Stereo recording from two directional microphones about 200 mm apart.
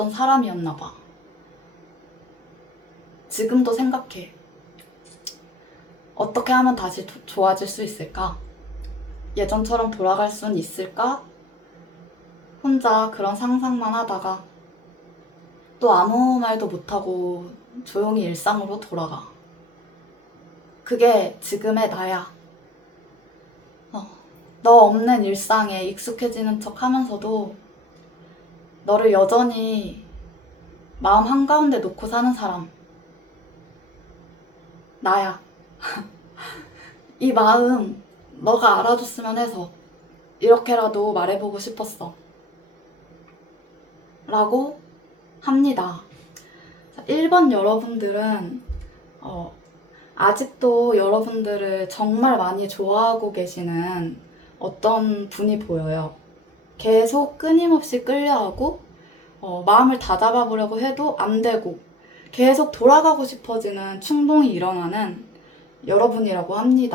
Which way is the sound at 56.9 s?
35° left (ahead or behind).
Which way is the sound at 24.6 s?
30° left (ahead or behind).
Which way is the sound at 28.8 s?
30° left (ahead or behind).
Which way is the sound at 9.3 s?
30° left (ahead or behind).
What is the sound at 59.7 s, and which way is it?
Speech, 35° left (ahead or behind).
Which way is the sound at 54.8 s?
35° left (ahead or behind).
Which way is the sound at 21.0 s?
30° left (ahead or behind).